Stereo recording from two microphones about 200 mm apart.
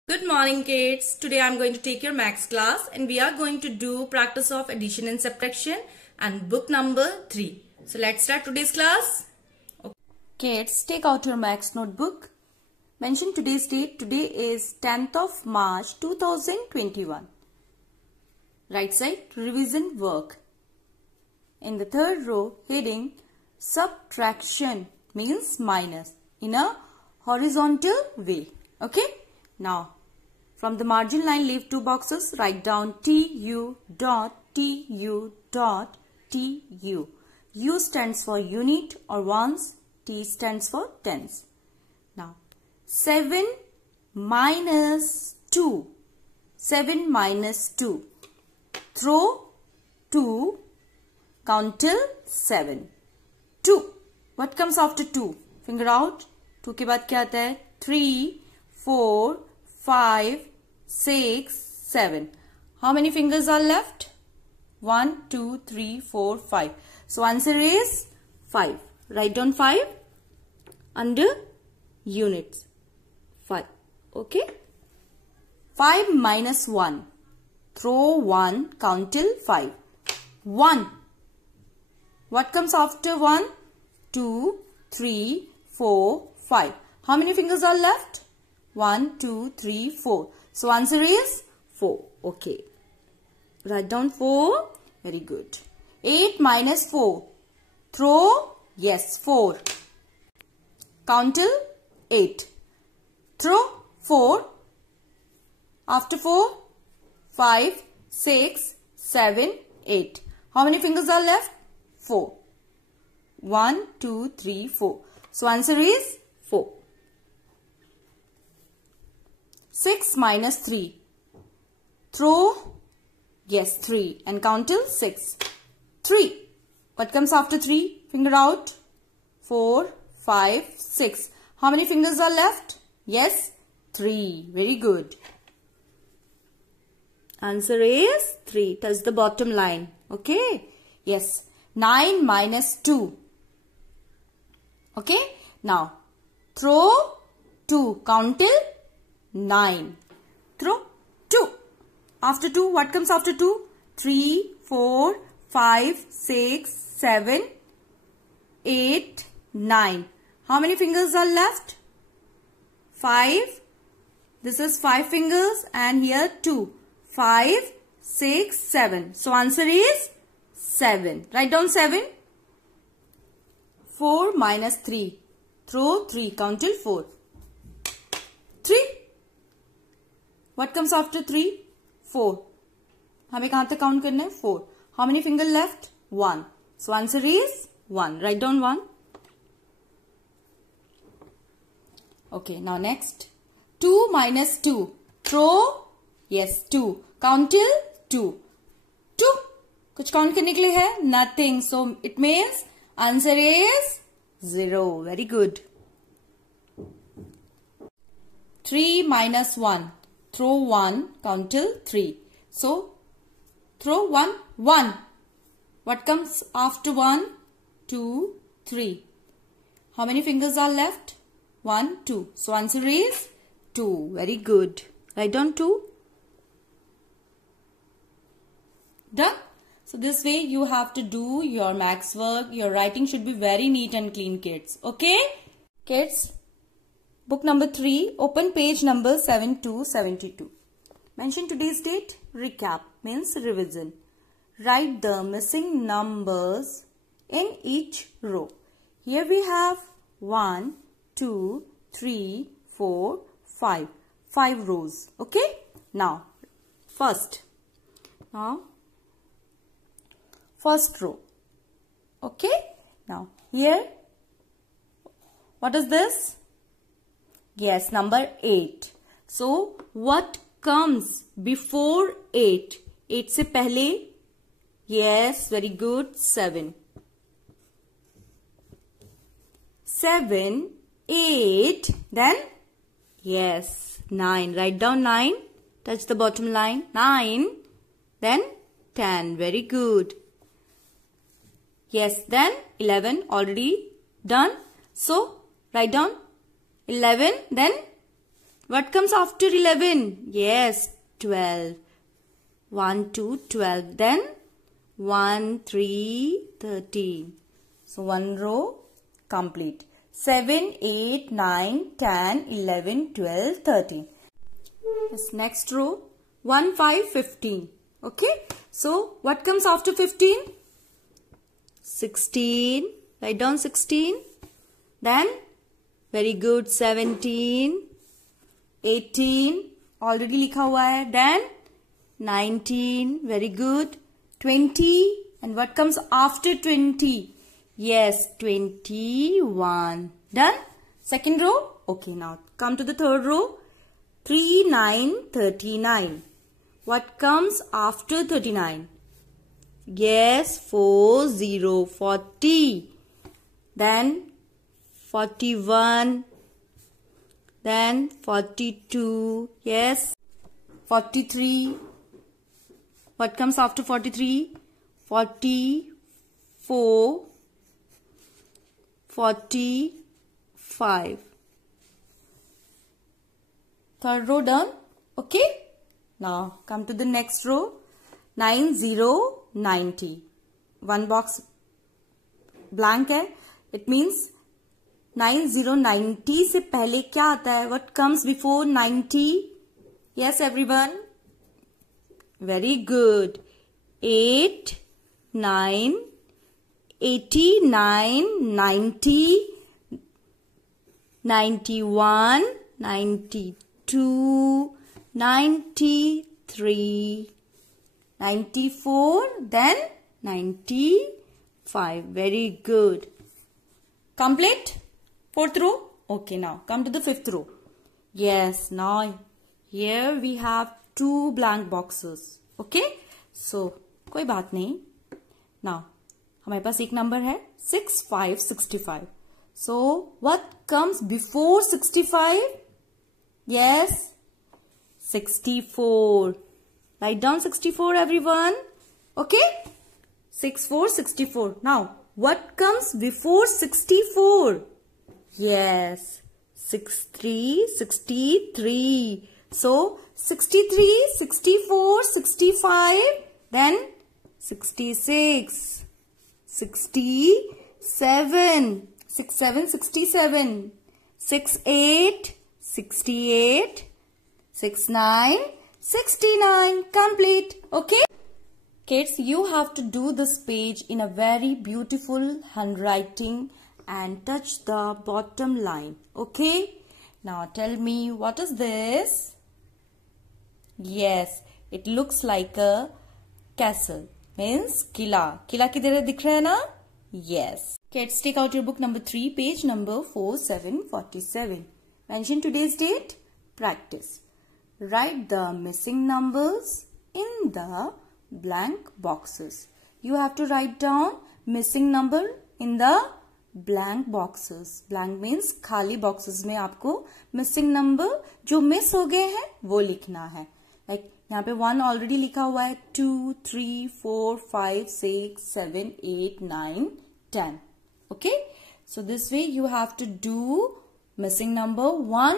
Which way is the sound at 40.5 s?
15° left (ahead or behind).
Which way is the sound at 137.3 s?
10° left (ahead or behind).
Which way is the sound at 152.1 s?
15° left (ahead or behind).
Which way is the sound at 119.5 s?
15° left (ahead or behind).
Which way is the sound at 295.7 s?
5° left (ahead or behind).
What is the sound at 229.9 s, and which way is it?
A woman's voice, 30° left (ahead or behind).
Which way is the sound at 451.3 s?
20° left (ahead or behind).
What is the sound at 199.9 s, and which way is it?
A woman's voice, 25° left (ahead or behind).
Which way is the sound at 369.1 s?
Centre (ahead or behind).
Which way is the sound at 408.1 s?
15° left (ahead or behind).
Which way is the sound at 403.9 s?
Centre (ahead or behind).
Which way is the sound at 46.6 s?
15° left (ahead or behind).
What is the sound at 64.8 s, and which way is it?
A woman's voice, 20° left (ahead or behind).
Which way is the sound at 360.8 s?
15° left (ahead or behind).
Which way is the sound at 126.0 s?
20° left (ahead or behind).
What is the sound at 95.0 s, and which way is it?
A woman's voice, 15° left (ahead or behind).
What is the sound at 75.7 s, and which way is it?
A woman's voice, 15° left (ahead or behind).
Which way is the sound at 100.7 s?
15° left (ahead or behind).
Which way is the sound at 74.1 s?
10° left (ahead or behind).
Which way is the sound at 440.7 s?
15° left (ahead or behind).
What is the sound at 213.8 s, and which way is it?
A woman's voice, 25° left (ahead or behind).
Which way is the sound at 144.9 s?
20° left (ahead or behind).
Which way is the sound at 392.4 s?
10° left (ahead or behind).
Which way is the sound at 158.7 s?
10° right (ahead or behind).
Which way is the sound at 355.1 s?
Centre (ahead or behind).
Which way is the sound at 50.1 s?
15° left (ahead or behind).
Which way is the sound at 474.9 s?
10° left (ahead or behind).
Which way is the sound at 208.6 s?
25° left (ahead or behind).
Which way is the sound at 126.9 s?
20° left (ahead or behind).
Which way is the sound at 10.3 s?
25° left (ahead or behind).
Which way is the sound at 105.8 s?
15° left (ahead or behind).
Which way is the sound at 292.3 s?
5° left (ahead or behind).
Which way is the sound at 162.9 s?
15° left (ahead or behind).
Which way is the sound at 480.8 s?
25° left (ahead or behind).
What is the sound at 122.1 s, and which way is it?
A woman's voice, 15° left (ahead or behind).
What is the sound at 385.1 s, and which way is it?
A woman's voice, 15° left (ahead or behind).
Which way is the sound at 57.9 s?
10° right (ahead or behind).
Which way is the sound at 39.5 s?
15° left (ahead or behind).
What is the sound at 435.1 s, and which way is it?
A woman's voice, 15° left (ahead or behind).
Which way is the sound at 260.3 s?
15° left (ahead or behind).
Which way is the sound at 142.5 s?
20° left (ahead or behind).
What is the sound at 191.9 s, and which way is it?
A woman's voice, 20° left (ahead or behind).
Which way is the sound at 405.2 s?
5° left (ahead or behind).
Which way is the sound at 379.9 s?
15° left (ahead or behind).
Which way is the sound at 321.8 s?
Centre (ahead or behind).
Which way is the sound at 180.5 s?
15° left (ahead or behind).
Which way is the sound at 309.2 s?
15° left (ahead or behind).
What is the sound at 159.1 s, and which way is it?
A woman's voice, 15° left (ahead or behind).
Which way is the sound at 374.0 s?
20° left (ahead or behind).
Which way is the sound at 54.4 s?
15° left (ahead or behind).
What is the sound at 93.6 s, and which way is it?
A woman's voice, 10° left (ahead or behind).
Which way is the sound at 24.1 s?
15° left (ahead or behind).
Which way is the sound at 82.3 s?
15° left (ahead or behind).